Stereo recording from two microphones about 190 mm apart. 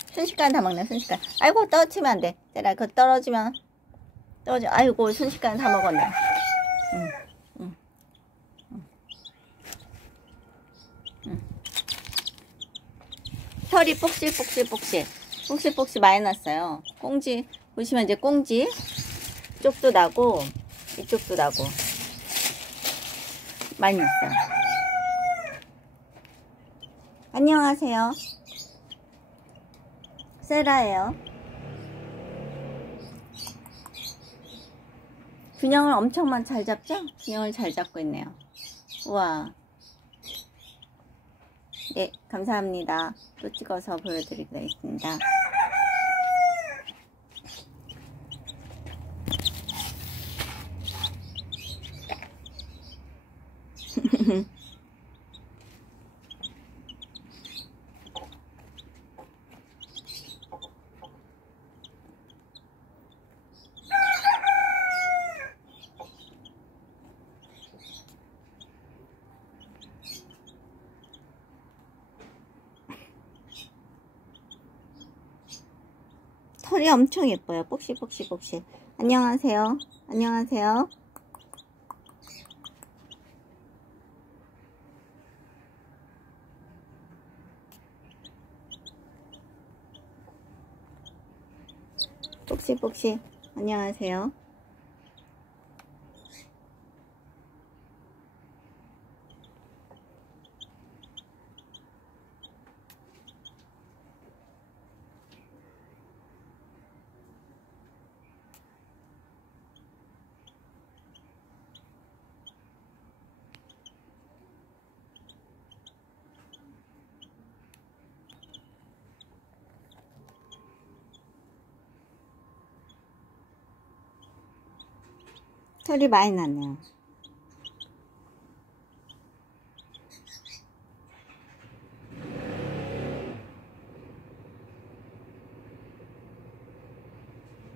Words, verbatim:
순식간에 다 먹네. 순식간에. 아이고 떨어지면 안 돼. 쟤라 그거 떨어지면 떨어져. 아이고 순식간에 다 먹었네. 응, 응, 응, 응. 털이 폭실폭실폭실 폭실폭실 많이 났어요. 꽁지 보시면 이제 꽁지 이쪽도 나고 이쪽도 나고 많이 났어요. 안녕하세요. 세라예요. 균형을 엄청만 잘 잡죠? 균형을 잘 잡고 있네요. 우와. 네, 감사합니다. 또 찍어서 보여드리도록 하겠습니다. 털이 엄청 예뻐요. 폭실폭실폭실. 안녕하세요. 안녕하세요. 폭실폭실. 안녕하세요. 털이 많이 났네요.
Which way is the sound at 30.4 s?
15° left (ahead or behind).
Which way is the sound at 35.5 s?
10° left (ahead or behind).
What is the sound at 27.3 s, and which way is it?
A woman's voice, 10° left (ahead or behind).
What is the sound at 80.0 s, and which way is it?
Bird, 10° left (ahead or behind).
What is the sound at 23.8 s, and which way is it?
A woman's voice, 10° left (ahead or behind).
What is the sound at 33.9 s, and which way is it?
Rodents, 10° left (ahead or behind).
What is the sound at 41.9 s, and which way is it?
A woman's voice, 10° left (ahead or behind).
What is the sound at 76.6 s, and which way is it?
Speech, 10° left (ahead or behind).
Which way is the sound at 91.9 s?
5° left (ahead or behind).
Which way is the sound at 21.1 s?
10° left (ahead or behind).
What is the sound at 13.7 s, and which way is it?
Speech, centre (ahead or behind).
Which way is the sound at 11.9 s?
5° left (ahead or behind).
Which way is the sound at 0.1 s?
5° right (ahead or behind).